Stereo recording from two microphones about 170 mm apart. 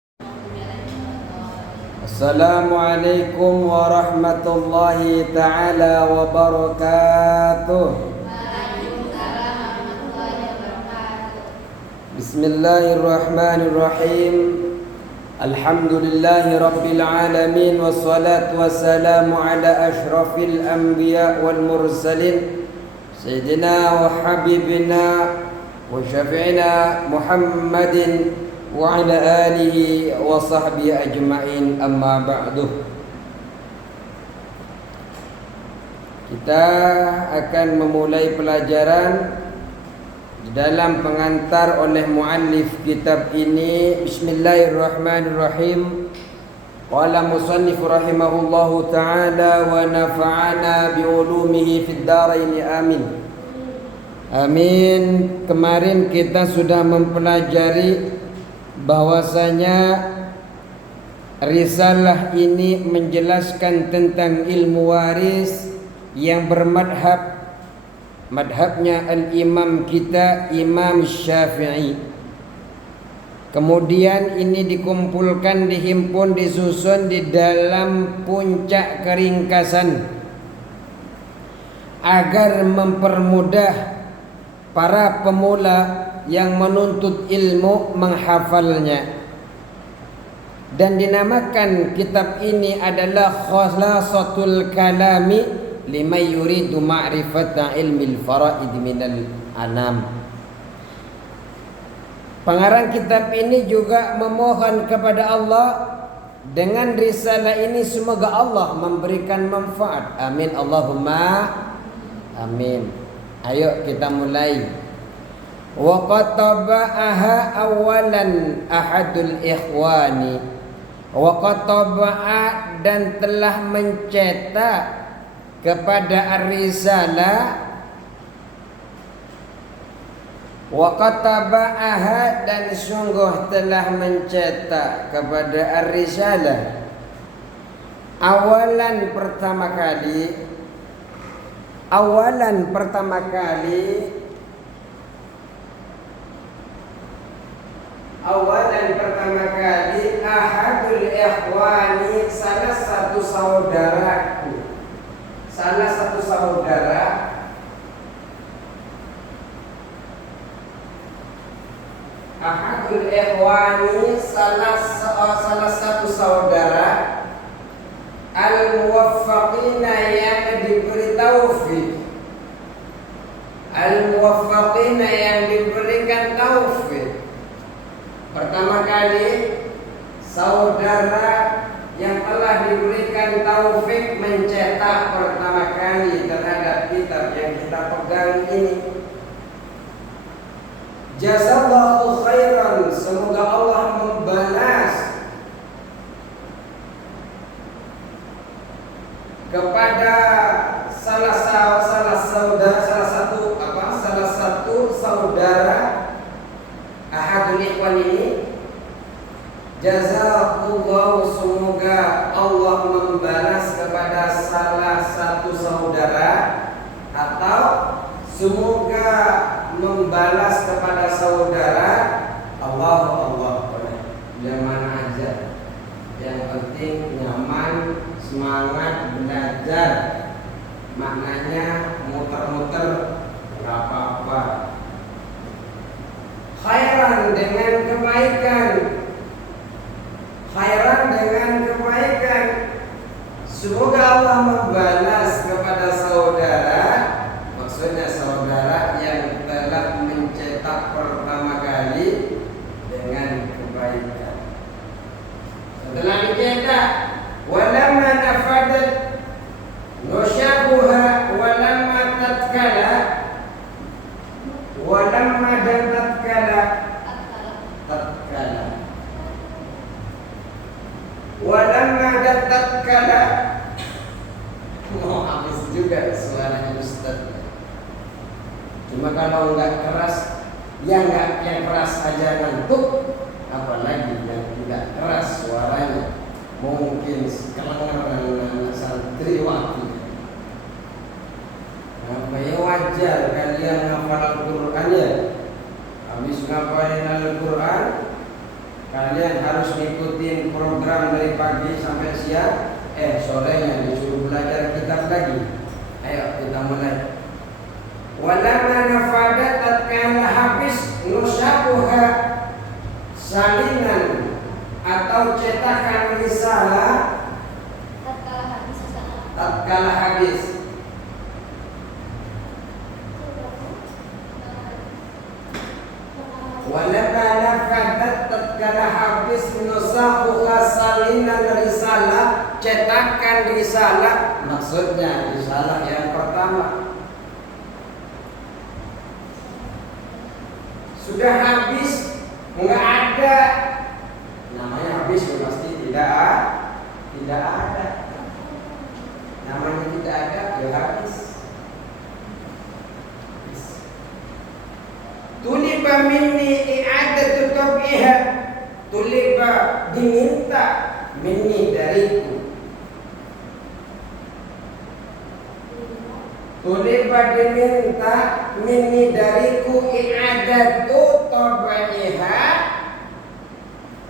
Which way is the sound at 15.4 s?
20° right (ahead or behind).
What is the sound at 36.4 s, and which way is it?
A man's voice, 25° right (ahead or behind).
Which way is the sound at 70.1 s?
30° right (ahead or behind).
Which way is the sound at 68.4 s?
30° right (ahead or behind).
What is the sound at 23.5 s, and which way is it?
A man's voice, 25° right (ahead or behind).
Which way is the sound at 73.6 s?
35° right (ahead or behind).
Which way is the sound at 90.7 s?
30° right (ahead or behind).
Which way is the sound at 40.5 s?
25° right (ahead or behind).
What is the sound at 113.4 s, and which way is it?
A man's voice, 25° right (ahead or behind).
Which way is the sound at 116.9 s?
25° right (ahead or behind).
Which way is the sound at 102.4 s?
30° right (ahead or behind).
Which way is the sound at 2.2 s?
25° right (ahead or behind).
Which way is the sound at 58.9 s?
30° right (ahead or behind).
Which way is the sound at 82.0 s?
30° right (ahead or behind).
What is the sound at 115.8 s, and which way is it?
A man's voice, 25° right (ahead or behind).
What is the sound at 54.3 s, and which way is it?
A man's voice, 35° right (ahead or behind).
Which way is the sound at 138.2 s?
25° right (ahead or behind).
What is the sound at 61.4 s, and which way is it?
A man's voice, 30° right (ahead or behind).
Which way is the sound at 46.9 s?
25° right (ahead or behind).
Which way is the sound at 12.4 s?
25° right (ahead or behind).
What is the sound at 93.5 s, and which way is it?
A man's voice, 30° right (ahead or behind).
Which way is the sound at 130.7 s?
25° right (ahead or behind).